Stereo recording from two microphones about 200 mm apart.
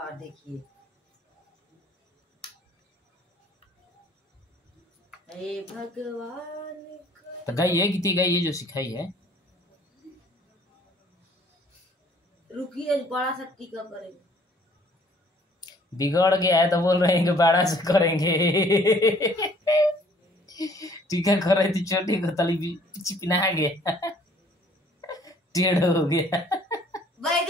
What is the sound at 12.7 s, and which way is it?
Speech, 5° left (ahead or behind).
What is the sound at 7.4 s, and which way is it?
Speech, 15° left (ahead or behind).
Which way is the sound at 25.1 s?
15° left (ahead or behind).